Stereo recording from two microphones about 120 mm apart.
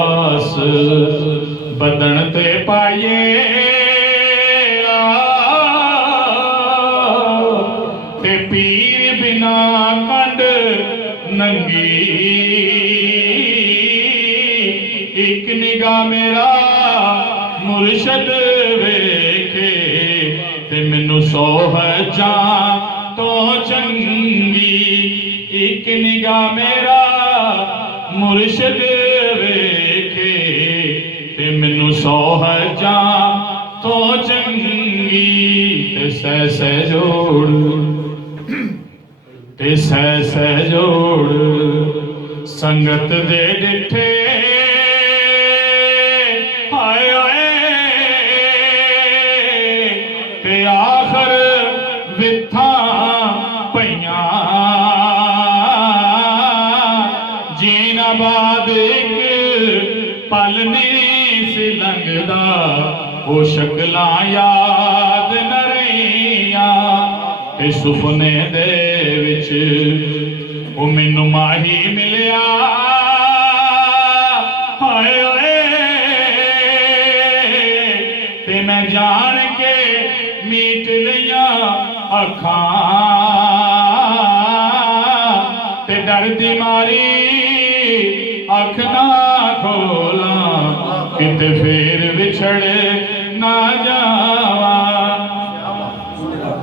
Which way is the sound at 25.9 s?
30° left (ahead or behind).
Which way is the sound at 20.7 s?
30° left (ahead or behind).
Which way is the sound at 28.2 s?
30° left (ahead or behind).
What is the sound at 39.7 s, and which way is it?
Speech, 25° left (ahead or behind).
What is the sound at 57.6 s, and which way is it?
Mantra, 30° left (ahead or behind).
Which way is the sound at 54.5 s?
30° left (ahead or behind).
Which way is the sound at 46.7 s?
30° left (ahead or behind).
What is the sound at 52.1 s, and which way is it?
Music, 30° left (ahead or behind).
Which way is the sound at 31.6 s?
30° left (ahead or behind).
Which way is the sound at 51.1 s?
30° left (ahead or behind).